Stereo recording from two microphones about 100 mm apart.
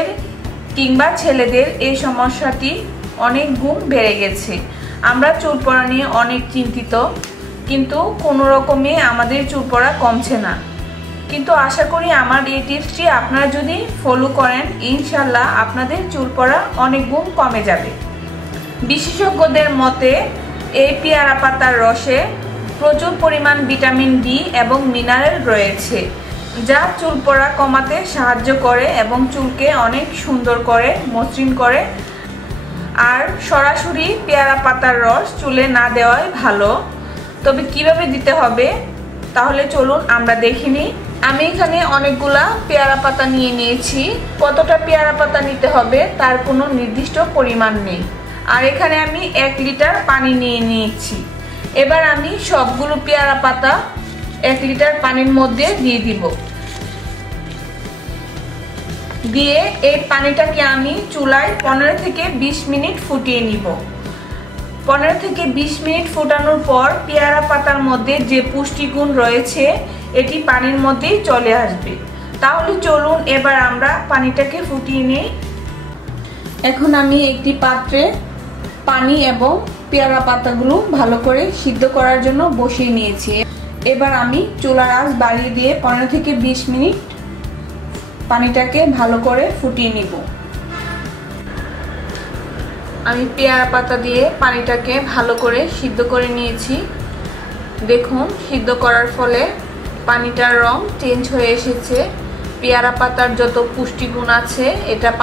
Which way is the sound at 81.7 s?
35° right (ahead or behind).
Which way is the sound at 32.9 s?
Centre (ahead or behind).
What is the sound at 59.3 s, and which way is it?
A woman's voice, centre (ahead or behind).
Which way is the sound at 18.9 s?
Centre (ahead or behind).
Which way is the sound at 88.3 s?
35° right (ahead or behind).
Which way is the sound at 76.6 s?
35° right (ahead or behind).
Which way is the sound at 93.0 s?
5° right (ahead or behind).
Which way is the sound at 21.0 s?
Centre (ahead or behind).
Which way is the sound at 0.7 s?
Centre (ahead or behind).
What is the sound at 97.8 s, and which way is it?
A woman's voice, 5° right (ahead or behind).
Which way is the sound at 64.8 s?
Centre (ahead or behind).